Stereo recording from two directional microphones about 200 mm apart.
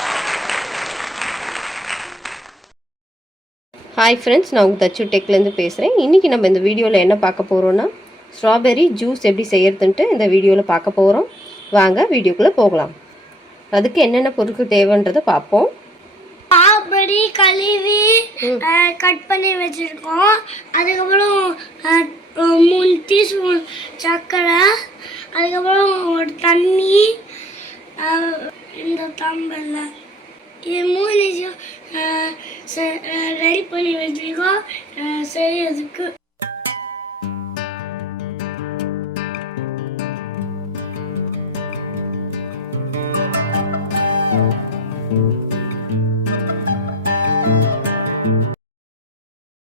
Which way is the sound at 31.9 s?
40° left (ahead or behind).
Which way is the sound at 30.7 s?
25° left (ahead or behind).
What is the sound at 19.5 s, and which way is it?
A woman's voice, 10° left (ahead or behind).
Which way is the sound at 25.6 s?
30° left (ahead or behind).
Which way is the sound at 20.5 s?
40° left (ahead or behind).